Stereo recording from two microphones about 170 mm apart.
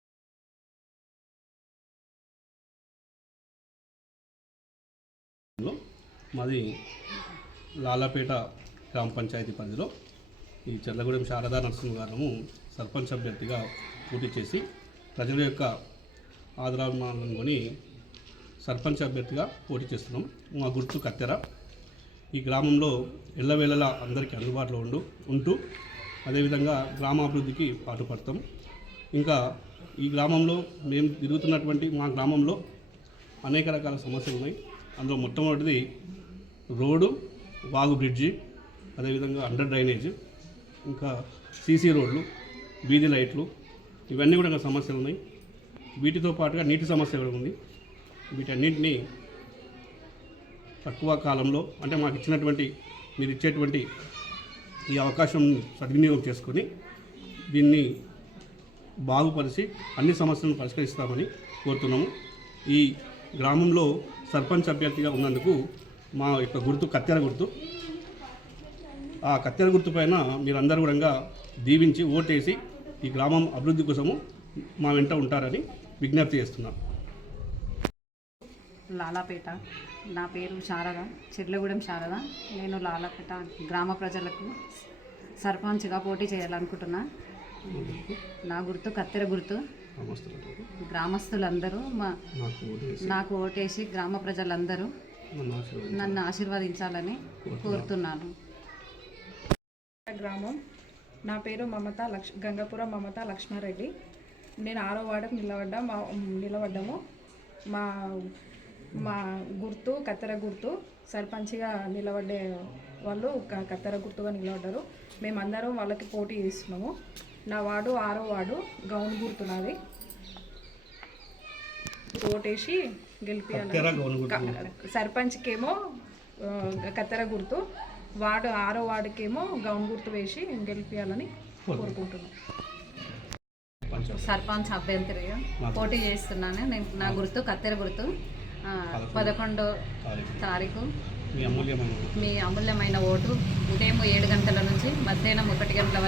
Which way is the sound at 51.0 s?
30° left (ahead or behind).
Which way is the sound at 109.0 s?
10° left (ahead or behind).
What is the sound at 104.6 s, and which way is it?
Speech, 10° left (ahead or behind).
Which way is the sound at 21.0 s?
30° left (ahead or behind).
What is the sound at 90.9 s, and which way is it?
A woman's voice, 15° left (ahead or behind).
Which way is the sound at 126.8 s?
5° left (ahead or behind).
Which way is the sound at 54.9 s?
25° left (ahead or behind).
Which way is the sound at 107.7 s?
10° left (ahead or behind).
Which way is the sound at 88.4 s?
5° left (ahead or behind).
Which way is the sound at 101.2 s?
10° left (ahead or behind).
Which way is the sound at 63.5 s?
20° left (ahead or behind).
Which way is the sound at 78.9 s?
10° left (ahead or behind).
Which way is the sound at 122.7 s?
5° left (ahead or behind).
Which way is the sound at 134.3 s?
15° left (ahead or behind).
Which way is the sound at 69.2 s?
30° left (ahead or behind).